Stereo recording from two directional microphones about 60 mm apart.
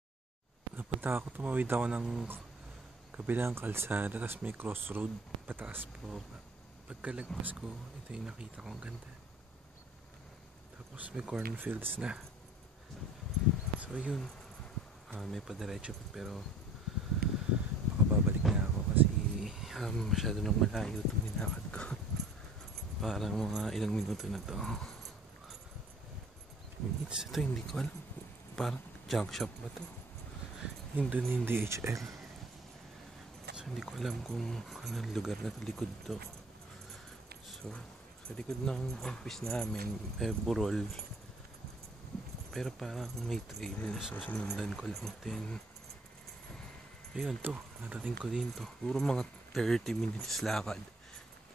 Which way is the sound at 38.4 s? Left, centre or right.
Centre.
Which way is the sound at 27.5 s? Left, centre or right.
Centre.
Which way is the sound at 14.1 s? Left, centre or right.
Centre.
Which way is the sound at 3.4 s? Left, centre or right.
Right.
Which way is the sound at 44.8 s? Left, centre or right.
Centre.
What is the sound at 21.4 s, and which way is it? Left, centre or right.
Speech, centre.